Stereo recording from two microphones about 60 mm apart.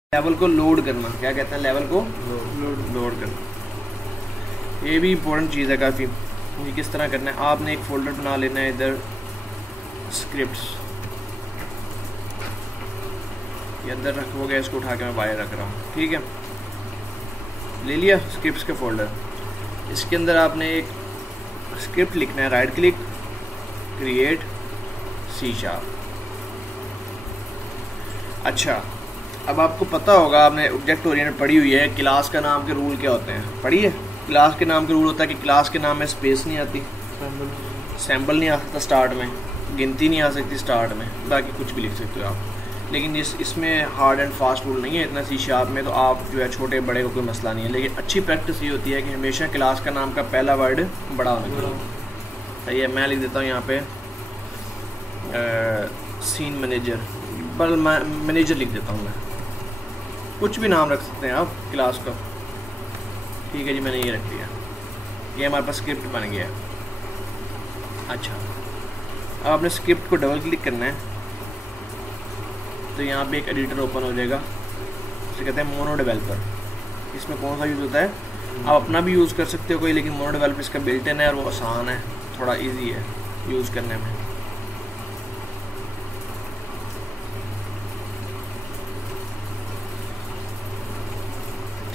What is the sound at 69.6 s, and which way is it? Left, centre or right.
Speech, centre.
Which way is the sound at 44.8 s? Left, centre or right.
Centre.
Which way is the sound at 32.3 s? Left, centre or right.
Centre.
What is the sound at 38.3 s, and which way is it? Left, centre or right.
Speech, centre.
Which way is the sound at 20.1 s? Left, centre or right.
Centre.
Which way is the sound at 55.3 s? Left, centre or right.
Centre.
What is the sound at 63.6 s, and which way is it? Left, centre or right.
Speech, centre.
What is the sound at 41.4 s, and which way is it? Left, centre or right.
Speech, left.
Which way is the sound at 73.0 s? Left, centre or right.
Centre.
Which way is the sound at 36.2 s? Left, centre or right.
Left.